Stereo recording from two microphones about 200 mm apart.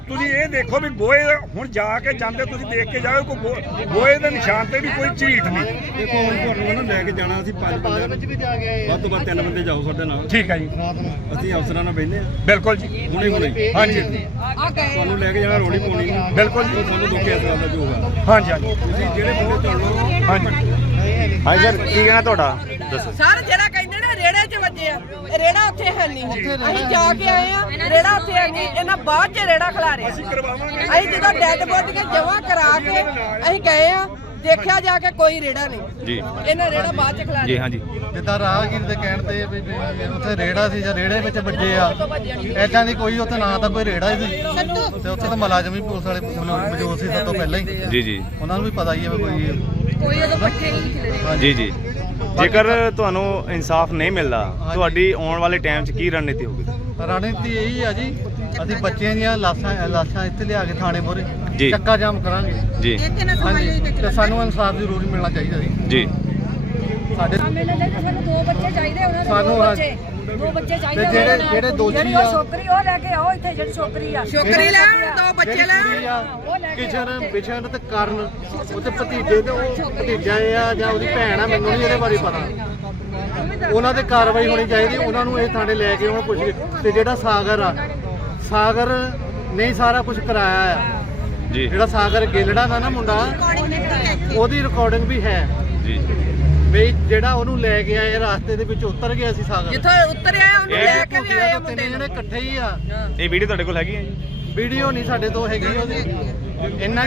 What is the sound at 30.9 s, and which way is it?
Speech, 10° left (ahead or behind).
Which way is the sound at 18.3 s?
5° left (ahead or behind).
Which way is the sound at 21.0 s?
40° left (ahead or behind).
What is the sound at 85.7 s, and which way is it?
Speech, 5° left (ahead or behind).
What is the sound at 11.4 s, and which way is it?
Speech, 65° right (ahead or behind).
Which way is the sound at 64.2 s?
5° left (ahead or behind).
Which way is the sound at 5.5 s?
40° left (ahead or behind).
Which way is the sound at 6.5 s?
60° right (ahead or behind).